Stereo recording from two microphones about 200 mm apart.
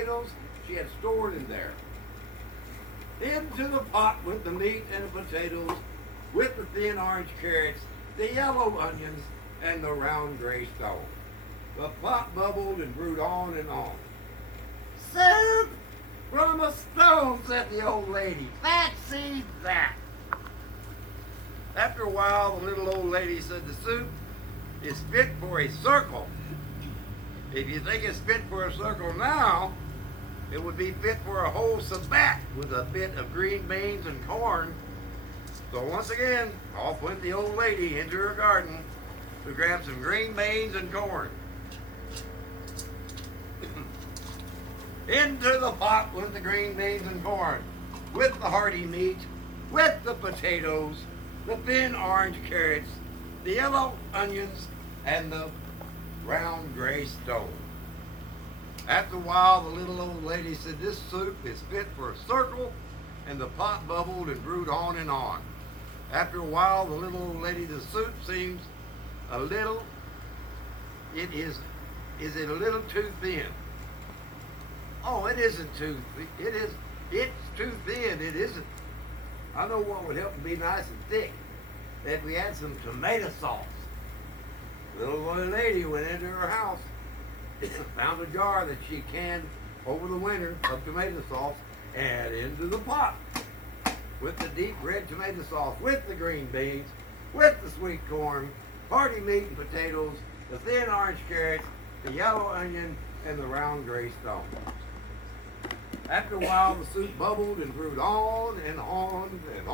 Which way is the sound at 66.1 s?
25° left (ahead or behind).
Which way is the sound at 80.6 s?
20° left (ahead or behind).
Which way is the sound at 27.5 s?
25° left (ahead or behind).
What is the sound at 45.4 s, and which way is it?
Speech, 10° left (ahead or behind).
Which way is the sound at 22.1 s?
20° left (ahead or behind).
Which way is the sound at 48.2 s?
20° left (ahead or behind).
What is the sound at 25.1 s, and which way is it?
Speech, 25° left (ahead or behind).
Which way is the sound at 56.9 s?
20° left (ahead or behind).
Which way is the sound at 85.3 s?
15° left (ahead or behind).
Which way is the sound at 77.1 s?
15° left (ahead or behind).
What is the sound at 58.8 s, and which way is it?
Speech, 25° left (ahead or behind).